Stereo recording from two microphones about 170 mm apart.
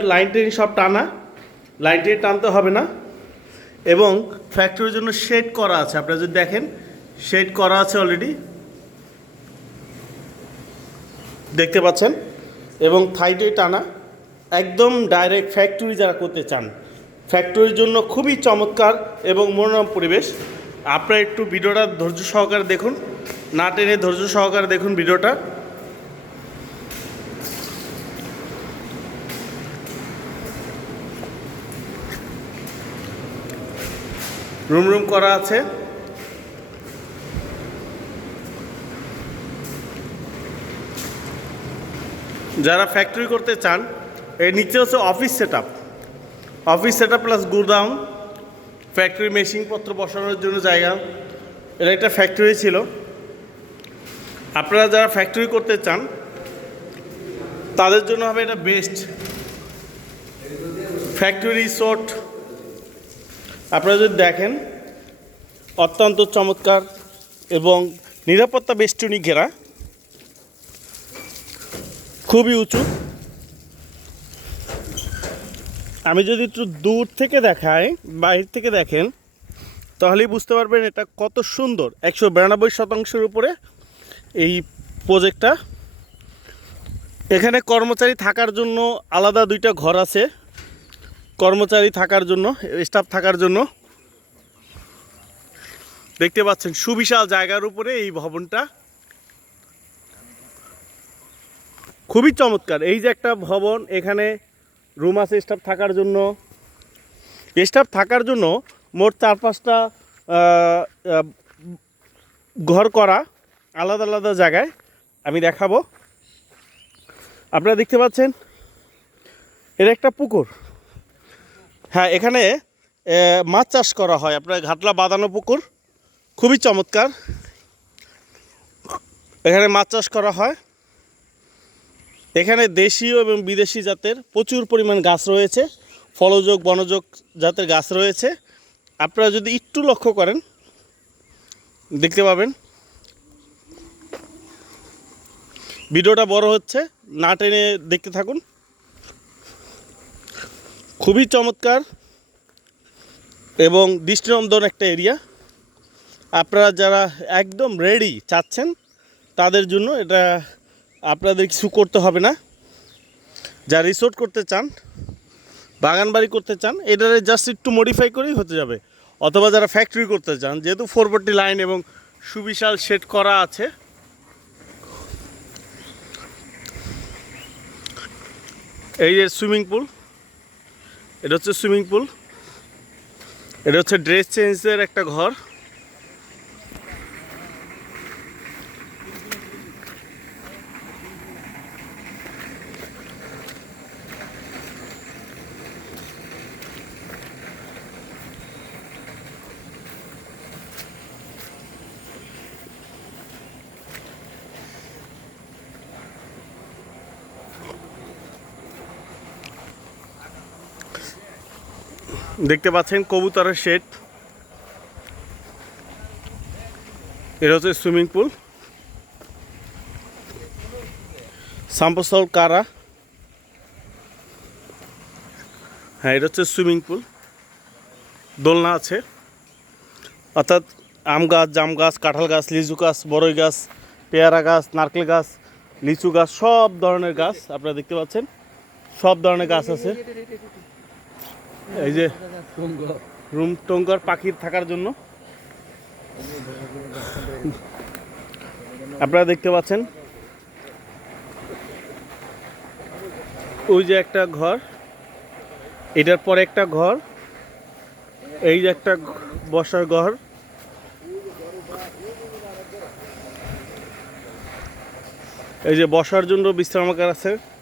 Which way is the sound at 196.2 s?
75° left (ahead or behind).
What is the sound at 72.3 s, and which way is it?
Speech, 35° right (ahead or behind).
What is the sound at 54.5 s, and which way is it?
A man's voice, 5° right (ahead or behind).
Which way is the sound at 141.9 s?
30° right (ahead or behind).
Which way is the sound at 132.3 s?
25° right (ahead or behind).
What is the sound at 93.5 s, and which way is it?
Speech, 5° right (ahead or behind).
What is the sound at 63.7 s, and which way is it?
A man's voice, 30° right (ahead or behind).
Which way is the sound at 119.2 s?
10° left (ahead or behind).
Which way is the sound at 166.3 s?
45° right (ahead or behind).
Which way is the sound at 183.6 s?
15° right (ahead or behind).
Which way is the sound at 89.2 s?
30° right (ahead or behind).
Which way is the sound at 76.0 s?
45° right (ahead or behind).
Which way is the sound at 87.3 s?
15° right (ahead or behind).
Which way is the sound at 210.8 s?
25° right (ahead or behind).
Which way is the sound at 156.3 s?
25° right (ahead or behind).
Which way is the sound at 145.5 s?
30° right (ahead or behind).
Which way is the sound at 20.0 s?
15° right (ahead or behind).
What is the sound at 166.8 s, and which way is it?
Speech, 25° right (ahead or behind).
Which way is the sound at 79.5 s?
65° right (ahead or behind).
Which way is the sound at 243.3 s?
Centre (ahead or behind).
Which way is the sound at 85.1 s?
40° right (ahead or behind).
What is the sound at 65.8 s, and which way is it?
Speech, 40° right (ahead or behind).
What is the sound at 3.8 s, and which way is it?
A man's voice, 20° right (ahead or behind).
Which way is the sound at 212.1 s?
20° right (ahead or behind).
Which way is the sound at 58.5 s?
10° left (ahead or behind).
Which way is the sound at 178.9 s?
5° right (ahead or behind).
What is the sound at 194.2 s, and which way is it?
Vehicle, 80° left.